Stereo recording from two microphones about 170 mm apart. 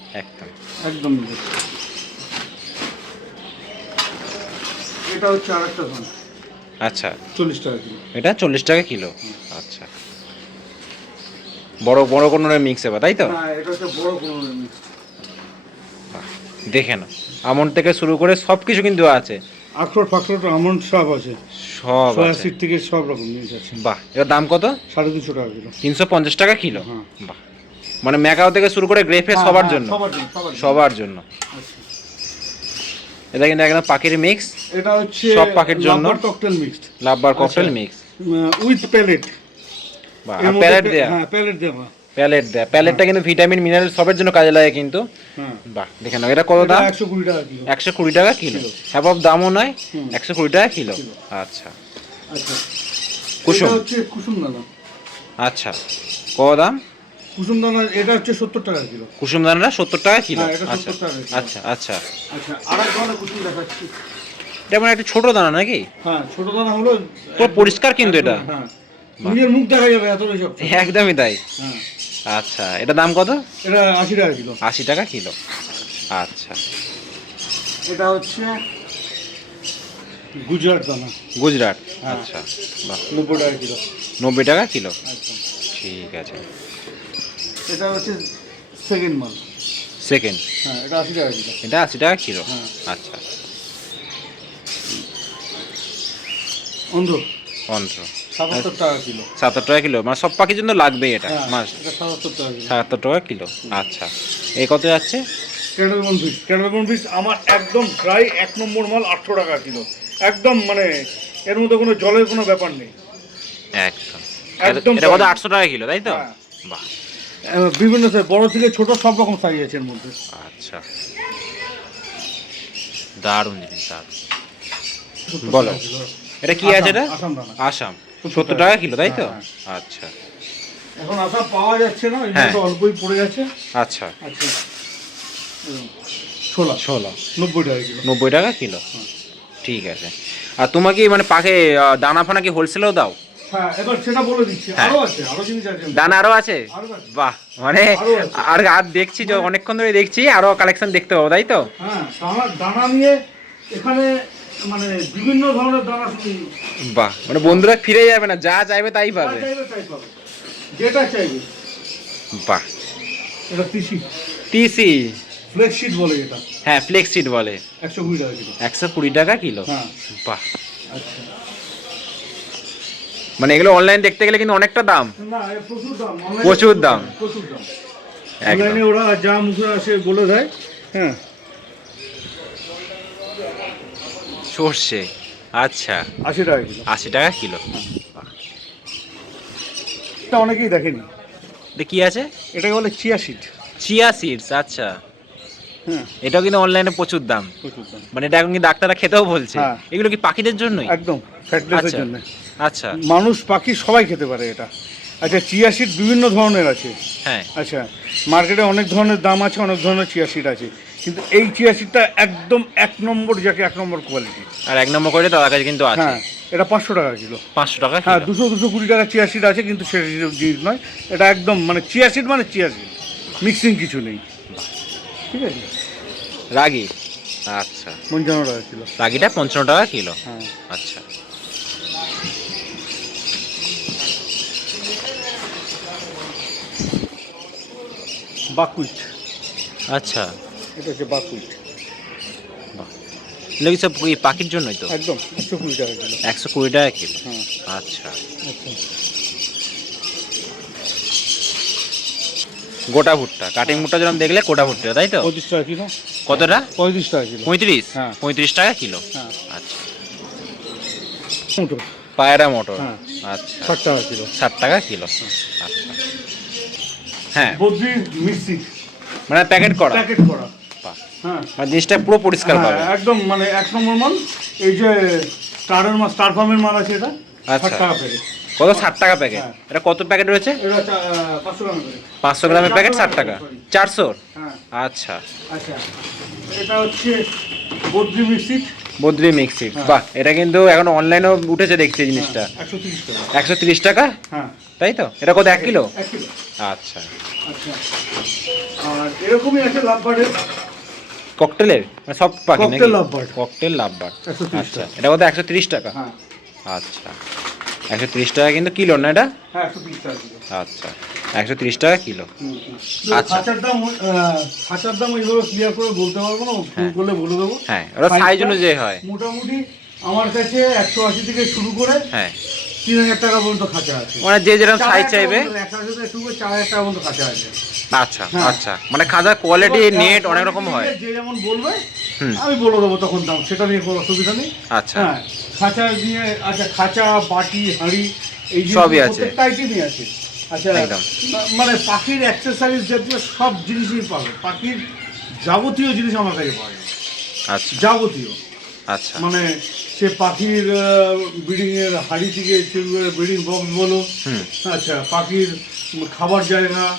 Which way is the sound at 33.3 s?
5° left (ahead or behind).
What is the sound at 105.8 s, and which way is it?
Speech, 55° right (ahead or behind).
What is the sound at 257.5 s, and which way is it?
Speech, 5° left (ahead or behind).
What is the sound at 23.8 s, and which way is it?
A man's voice, centre (ahead or behind).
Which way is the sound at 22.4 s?
40° right (ahead or behind).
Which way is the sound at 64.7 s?
5° left (ahead or behind).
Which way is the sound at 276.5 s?
15° right (ahead or behind).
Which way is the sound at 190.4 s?
20° left (ahead or behind).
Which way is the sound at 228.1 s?
20° left (ahead or behind).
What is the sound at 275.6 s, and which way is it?
A man's voice, centre (ahead or behind).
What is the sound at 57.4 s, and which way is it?
A man's voice, 55° right (ahead or behind).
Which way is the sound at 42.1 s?
Centre (ahead or behind).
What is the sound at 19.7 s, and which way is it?
Speech, 40° right (ahead or behind).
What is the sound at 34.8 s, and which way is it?
Speech, 30° right (ahead or behind).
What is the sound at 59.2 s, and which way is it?
Speech, 5° left (ahead or behind).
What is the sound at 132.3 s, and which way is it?
Speech, 5° right (ahead or behind).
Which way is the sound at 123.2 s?
Centre (ahead or behind).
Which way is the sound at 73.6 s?
60° right (ahead or behind).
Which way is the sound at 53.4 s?
Centre (ahead or behind).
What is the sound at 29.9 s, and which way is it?
Speech, 25° right (ahead or behind).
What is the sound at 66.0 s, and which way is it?
A man's voice, 45° right (ahead or behind).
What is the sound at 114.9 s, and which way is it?
A man's voice, centre (ahead or behind).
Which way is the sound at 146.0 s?
5° right (ahead or behind).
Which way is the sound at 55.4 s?
5° left (ahead or behind).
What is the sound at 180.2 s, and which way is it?
Speech, 60° right (ahead or behind).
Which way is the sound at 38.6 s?
50° right (ahead or behind).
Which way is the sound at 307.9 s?
5° right (ahead or behind).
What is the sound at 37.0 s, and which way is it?
A man's voice, 10° left (ahead or behind).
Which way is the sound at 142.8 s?
Centre (ahead or behind).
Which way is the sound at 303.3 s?
10° right (ahead or behind).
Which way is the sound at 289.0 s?
5° right (ahead or behind).